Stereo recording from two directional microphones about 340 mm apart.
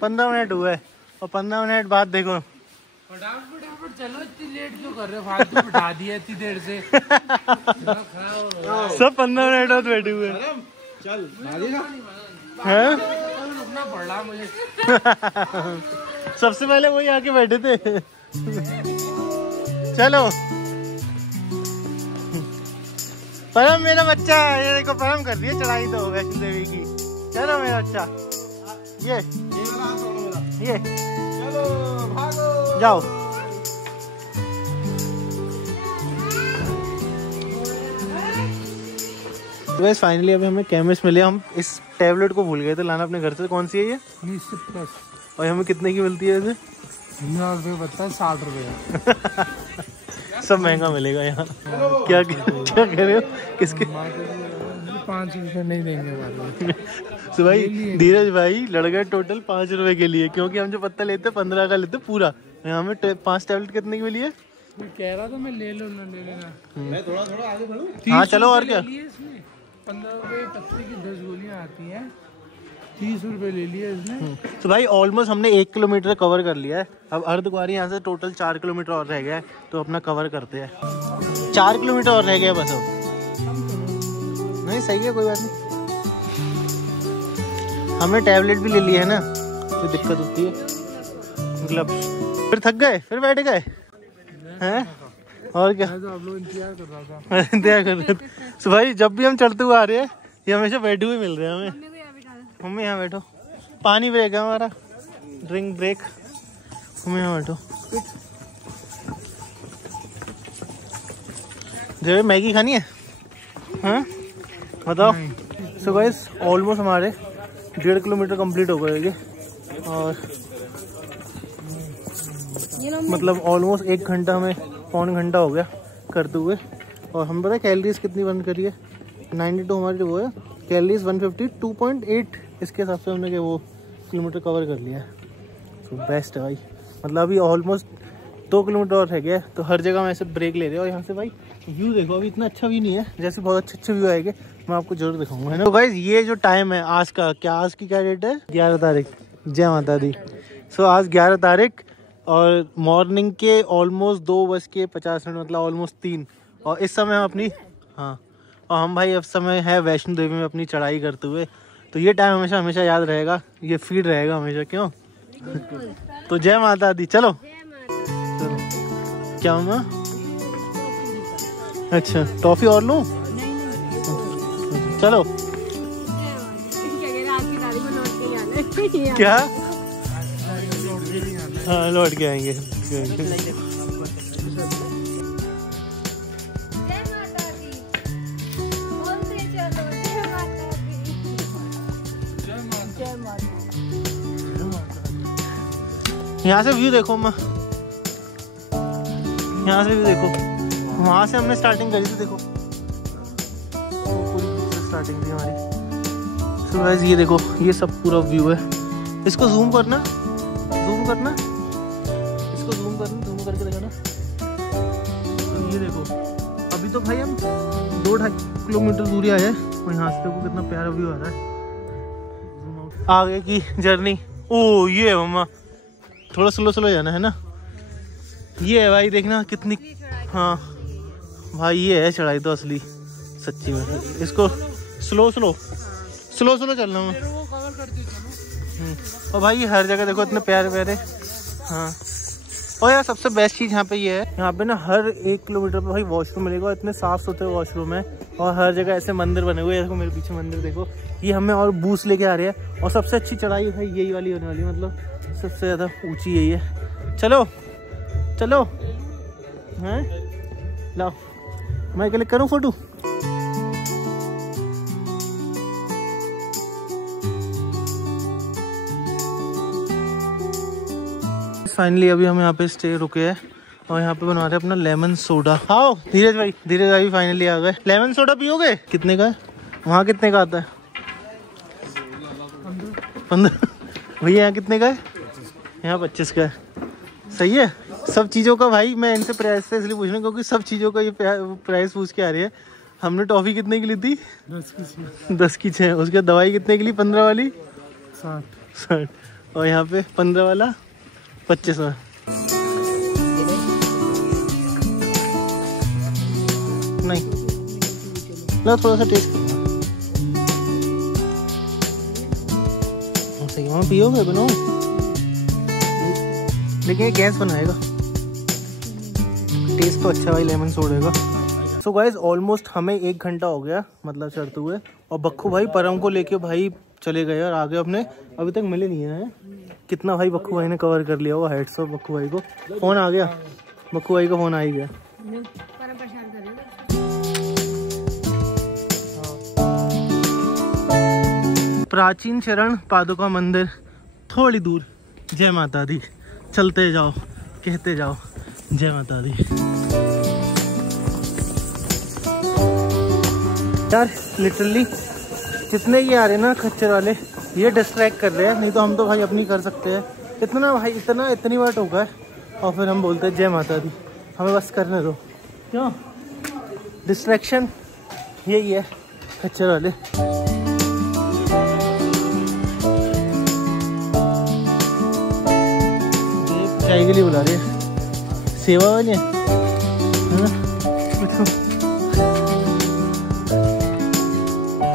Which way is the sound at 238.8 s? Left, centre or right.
Centre.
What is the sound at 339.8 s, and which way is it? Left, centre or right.
Music, centre.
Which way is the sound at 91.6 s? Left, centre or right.
Centre.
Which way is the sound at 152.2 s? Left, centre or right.
Centre.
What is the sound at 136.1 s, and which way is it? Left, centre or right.
Speech, centre.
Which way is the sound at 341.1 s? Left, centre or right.
Centre.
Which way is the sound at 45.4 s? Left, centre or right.
Centre.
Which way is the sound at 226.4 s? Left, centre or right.
Centre.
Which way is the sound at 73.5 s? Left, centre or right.
Centre.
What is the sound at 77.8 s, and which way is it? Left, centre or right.
Speech, centre.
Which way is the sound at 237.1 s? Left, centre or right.
Left.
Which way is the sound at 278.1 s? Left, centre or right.
Left.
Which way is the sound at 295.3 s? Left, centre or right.
Centre.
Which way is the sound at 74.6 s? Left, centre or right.
Left.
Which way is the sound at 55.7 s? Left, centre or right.
Centre.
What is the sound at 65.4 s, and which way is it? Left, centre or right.
A man's voice, left.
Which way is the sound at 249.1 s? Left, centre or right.
Centre.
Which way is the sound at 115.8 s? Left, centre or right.
Centre.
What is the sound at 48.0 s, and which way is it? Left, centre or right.
A man's voice, centre.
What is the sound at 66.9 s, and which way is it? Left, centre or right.
Speech, right.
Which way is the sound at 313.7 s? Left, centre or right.
Left.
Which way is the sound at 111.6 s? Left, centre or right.
Centre.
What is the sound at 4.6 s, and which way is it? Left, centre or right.
A man's voice, centre.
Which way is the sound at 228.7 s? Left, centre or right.
Centre.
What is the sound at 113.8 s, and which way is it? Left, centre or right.
Speech, centre.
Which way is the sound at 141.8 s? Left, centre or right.
Left.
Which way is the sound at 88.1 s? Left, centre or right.
Centre.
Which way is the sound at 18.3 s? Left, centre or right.
Centre.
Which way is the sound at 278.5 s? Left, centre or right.
Centre.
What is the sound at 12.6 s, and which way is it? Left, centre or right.
A man's voice, centre.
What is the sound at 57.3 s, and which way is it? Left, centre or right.
A man's voice, left.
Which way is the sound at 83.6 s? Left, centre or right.
Centre.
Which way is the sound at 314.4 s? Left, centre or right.
Centre.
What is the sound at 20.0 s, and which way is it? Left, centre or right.
Speech, centre.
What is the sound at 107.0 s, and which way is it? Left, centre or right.
Speech, centre.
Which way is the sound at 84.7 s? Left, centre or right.
Centre.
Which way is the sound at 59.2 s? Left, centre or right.
Centre.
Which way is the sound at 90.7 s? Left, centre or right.
Centre.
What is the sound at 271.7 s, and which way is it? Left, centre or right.
Speech, centre.